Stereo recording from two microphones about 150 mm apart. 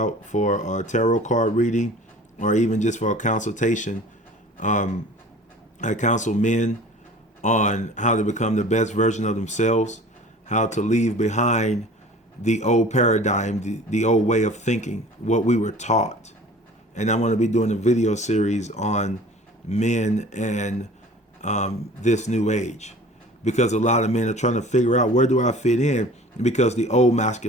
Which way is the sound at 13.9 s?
50° left (ahead or behind).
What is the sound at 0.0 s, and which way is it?
A man's voice, 55° left (ahead or behind).